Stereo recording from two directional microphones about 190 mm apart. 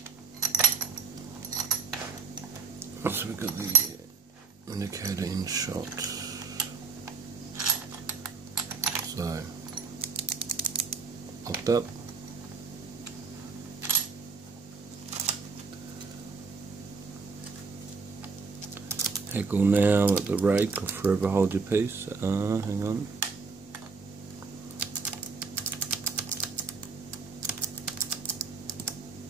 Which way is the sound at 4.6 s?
15° right (ahead or behind).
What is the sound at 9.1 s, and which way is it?
Speech, 15° right (ahead or behind).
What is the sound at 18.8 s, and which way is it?
Speech, 10° right (ahead or behind).